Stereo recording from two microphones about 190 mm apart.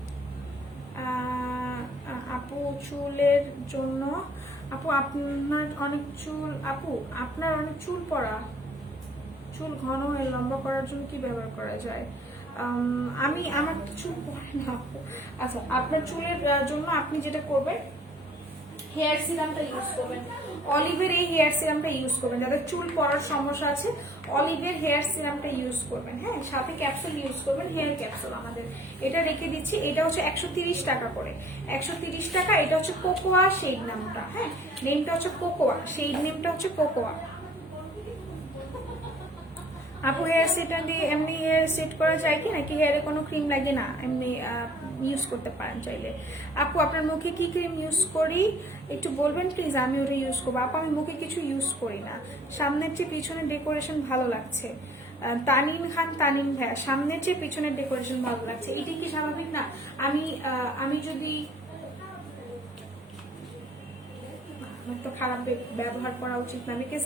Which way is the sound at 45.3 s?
15° left (ahead or behind).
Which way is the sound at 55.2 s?
15° left (ahead or behind).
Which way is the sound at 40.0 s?
10° left (ahead or behind).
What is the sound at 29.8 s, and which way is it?
A woman's voice, 10° left (ahead or behind).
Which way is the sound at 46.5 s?
15° left (ahead or behind).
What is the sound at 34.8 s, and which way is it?
A woman's voice, 10° left (ahead or behind).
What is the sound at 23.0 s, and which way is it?
A woman's voice, 15° left (ahead or behind).